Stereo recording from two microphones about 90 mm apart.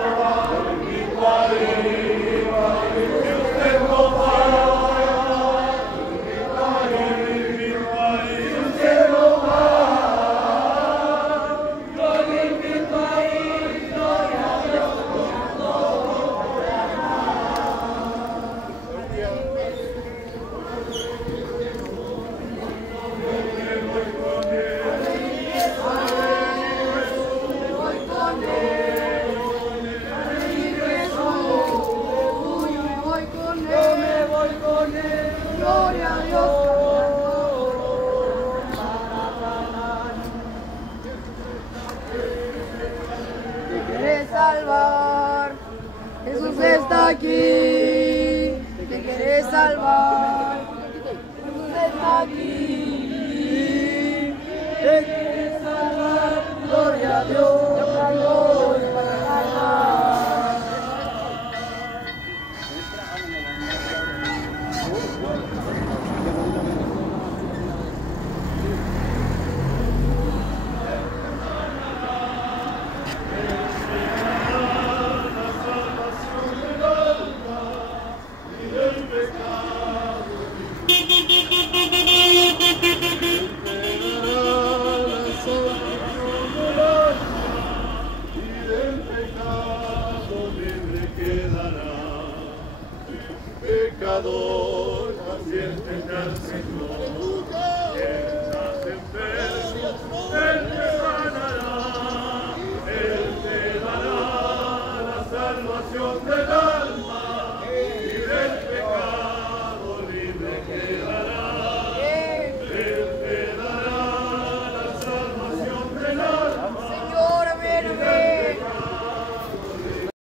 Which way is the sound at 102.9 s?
40° right (ahead or behind).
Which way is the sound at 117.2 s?
60° right (ahead or behind).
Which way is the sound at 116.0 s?
45° right (ahead or behind).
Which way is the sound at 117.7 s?
50° right (ahead or behind).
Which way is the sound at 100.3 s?
40° right (ahead or behind).